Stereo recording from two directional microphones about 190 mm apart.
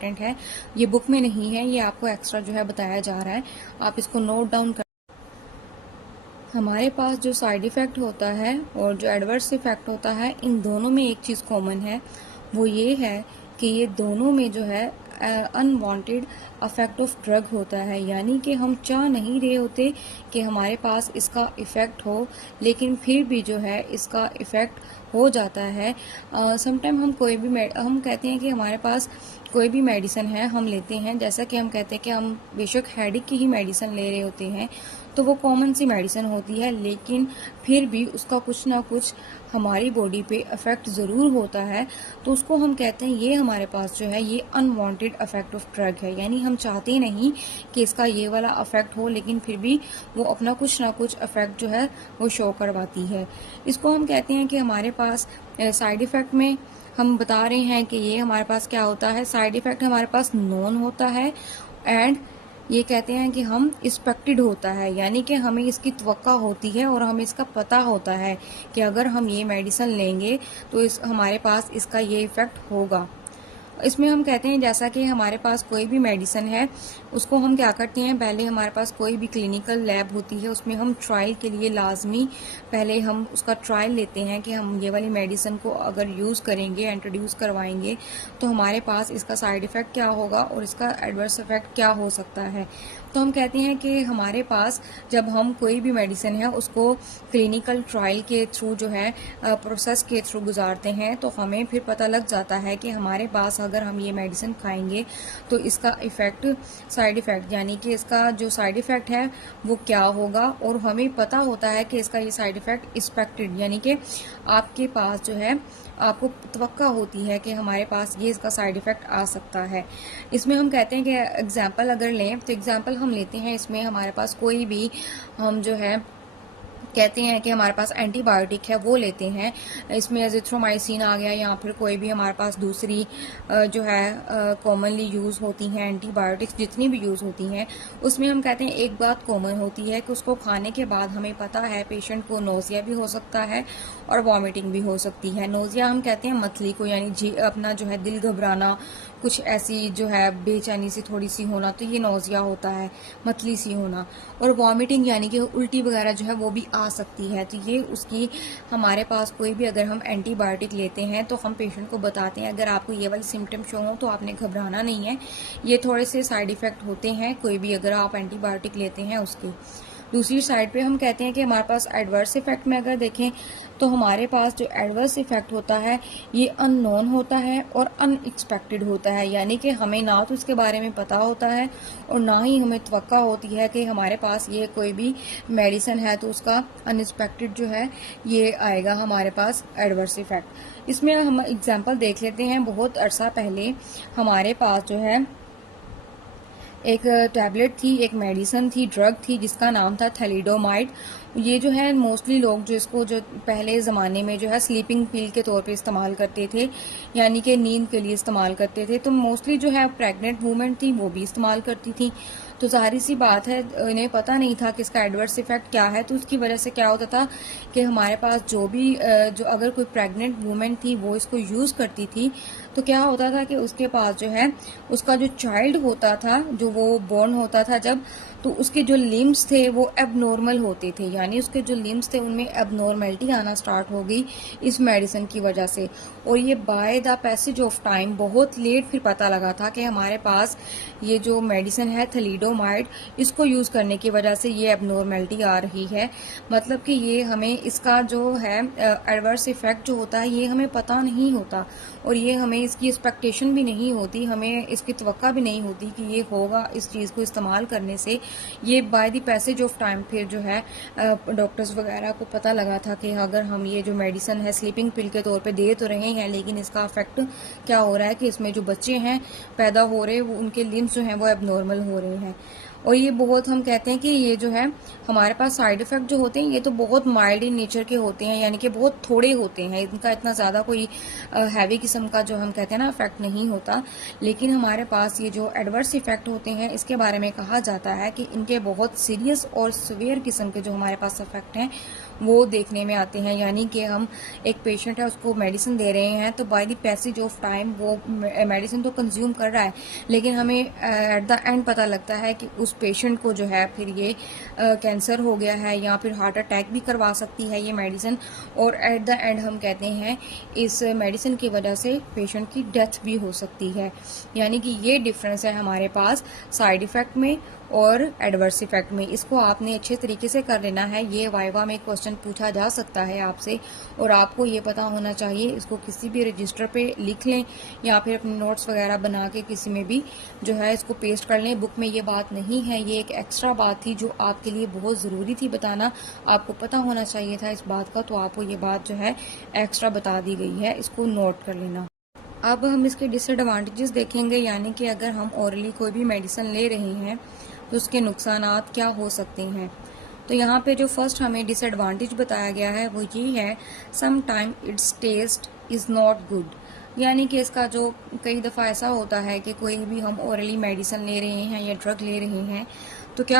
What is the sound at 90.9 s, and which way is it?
A woman's voice, 50° right (ahead or behind).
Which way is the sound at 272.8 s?
50° right (ahead or behind).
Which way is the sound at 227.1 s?
45° right (ahead or behind).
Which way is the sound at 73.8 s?
50° right (ahead or behind).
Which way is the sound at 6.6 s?
45° right (ahead or behind).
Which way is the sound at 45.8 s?
50° right (ahead or behind).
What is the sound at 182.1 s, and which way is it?
A woman's voice, 45° right (ahead or behind).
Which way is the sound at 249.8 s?
50° right (ahead or behind).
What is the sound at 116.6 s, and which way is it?
A woman's voice, 50° right (ahead or behind).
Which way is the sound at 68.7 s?
50° right (ahead or behind).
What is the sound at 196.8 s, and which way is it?
A woman's voice, 45° right (ahead or behind).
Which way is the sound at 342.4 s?
55° right (ahead or behind).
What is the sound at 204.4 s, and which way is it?
A woman's voice, 45° right (ahead or behind).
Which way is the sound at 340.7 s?
45° right (ahead or behind).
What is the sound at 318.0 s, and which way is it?
Speech, 50° right (ahead or behind).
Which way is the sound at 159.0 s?
55° right (ahead or behind).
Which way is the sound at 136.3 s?
55° right (ahead or behind).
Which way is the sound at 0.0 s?
50° right (ahead or behind).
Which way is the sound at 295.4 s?
55° right (ahead or behind).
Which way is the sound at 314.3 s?
50° right (ahead or behind).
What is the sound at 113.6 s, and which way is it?
A woman's voice, 55° right (ahead or behind).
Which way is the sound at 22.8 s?
45° right (ahead or behind).